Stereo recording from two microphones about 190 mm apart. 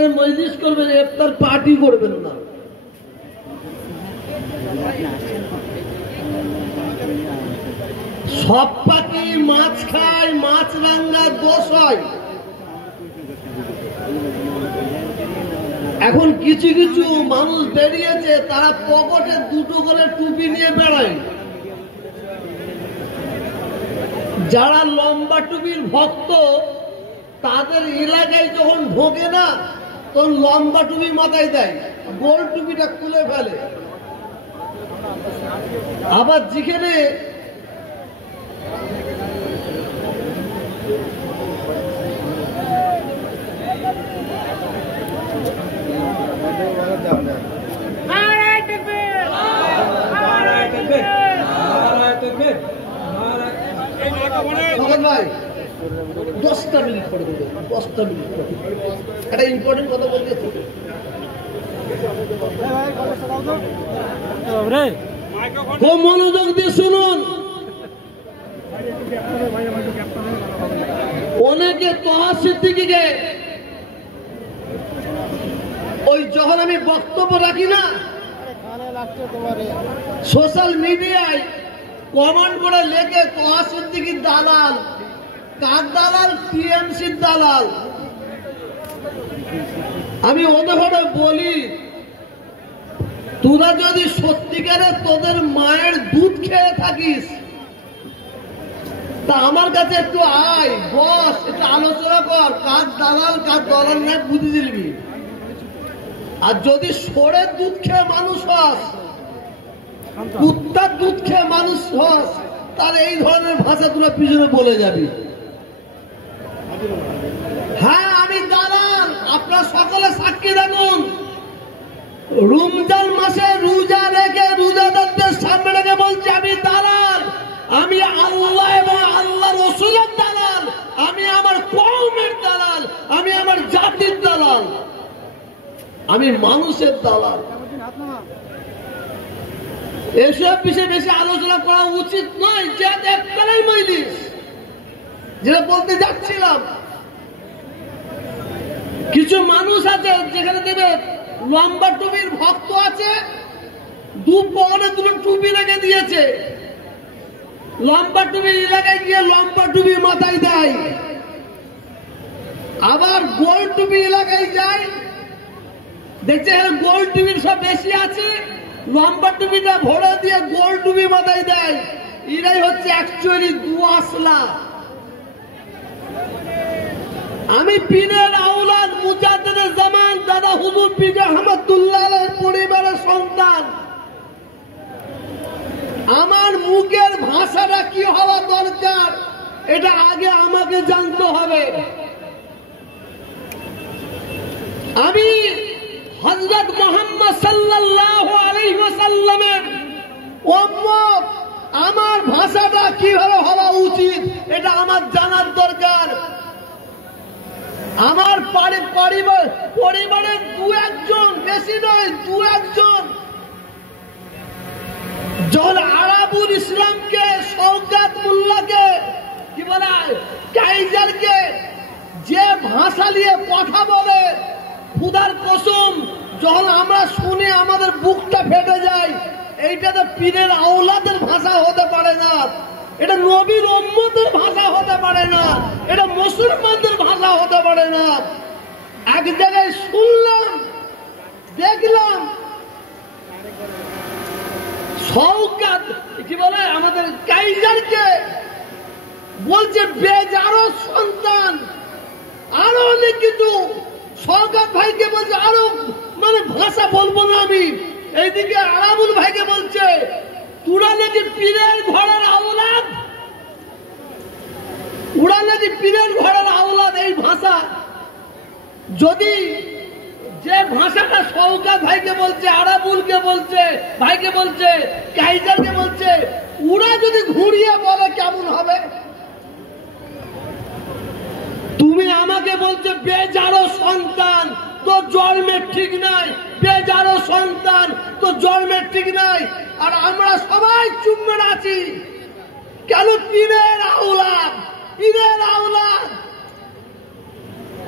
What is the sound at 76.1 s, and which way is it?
A man's voice, 50° left (ahead or behind).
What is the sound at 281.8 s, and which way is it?
Speech, 50° left (ahead or behind).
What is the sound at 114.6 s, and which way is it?
A man's voice, 50° left (ahead or behind).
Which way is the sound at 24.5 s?
50° left (ahead or behind).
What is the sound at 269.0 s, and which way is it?
A man's voice, 50° left (ahead or behind).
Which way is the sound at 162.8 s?
50° left (ahead or behind).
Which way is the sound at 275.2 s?
50° left (ahead or behind).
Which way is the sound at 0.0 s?
50° left (ahead or behind).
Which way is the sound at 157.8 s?
50° left (ahead or behind).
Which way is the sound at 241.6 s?
50° left (ahead or behind).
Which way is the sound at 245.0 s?
50° left (ahead or behind).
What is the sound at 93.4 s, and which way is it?
A man's voice, 50° left (ahead or behind).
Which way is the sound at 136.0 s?
50° left (ahead or behind).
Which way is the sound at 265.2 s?
50° left (ahead or behind).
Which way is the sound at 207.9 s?
50° left (ahead or behind).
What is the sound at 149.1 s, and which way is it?
A man's voice, 50° left (ahead or behind).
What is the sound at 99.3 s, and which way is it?
A man's voice, 50° left (ahead or behind).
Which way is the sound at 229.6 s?
50° left (ahead or behind).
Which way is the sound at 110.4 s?
50° left (ahead or behind).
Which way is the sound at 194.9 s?
50° left (ahead or behind).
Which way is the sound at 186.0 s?
50° left (ahead or behind).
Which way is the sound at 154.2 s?
50° left (ahead or behind).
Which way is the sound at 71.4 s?
55° left (ahead or behind).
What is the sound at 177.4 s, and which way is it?
A man's voice, 50° left (ahead or behind).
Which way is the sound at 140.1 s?
50° left (ahead or behind).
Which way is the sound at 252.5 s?
50° left (ahead or behind).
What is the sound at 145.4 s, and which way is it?
A man's voice, 50° left (ahead or behind).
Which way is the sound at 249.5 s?
50° left (ahead or behind).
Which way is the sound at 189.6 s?
50° left (ahead or behind).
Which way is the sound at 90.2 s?
50° left (ahead or behind).